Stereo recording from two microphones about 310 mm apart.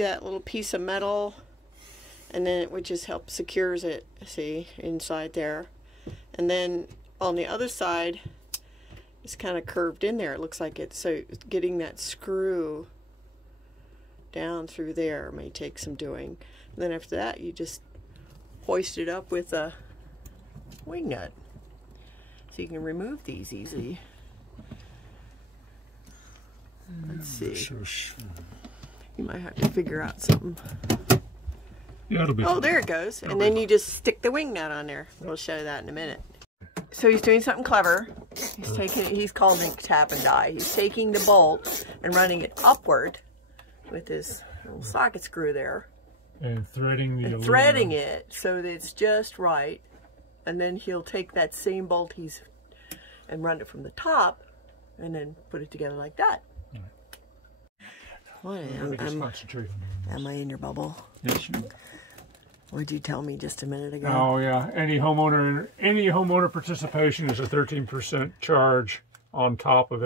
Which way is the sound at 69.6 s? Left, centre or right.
Centre.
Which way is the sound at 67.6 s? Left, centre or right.
Centre.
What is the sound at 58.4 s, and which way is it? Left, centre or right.
Speech, centre.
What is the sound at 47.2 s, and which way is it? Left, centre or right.
Speech, centre.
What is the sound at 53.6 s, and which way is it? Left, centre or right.
Speech, centre.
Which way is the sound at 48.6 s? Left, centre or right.
Left.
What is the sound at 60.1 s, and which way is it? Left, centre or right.
Speech, centre.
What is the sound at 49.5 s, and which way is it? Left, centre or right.
Speech, centre.